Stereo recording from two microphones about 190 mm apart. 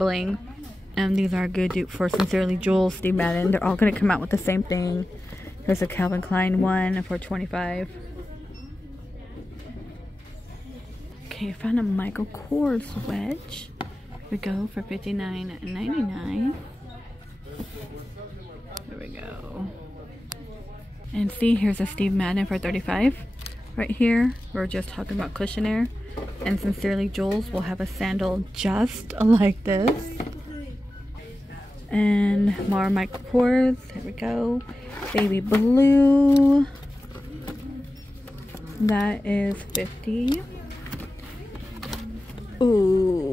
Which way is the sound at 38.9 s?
5° left (ahead or behind).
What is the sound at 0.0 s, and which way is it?
A woman's voice, centre (ahead or behind).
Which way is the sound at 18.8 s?
10° right (ahead or behind).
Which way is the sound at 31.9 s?
5° left (ahead or behind).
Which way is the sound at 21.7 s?
5° left (ahead or behind).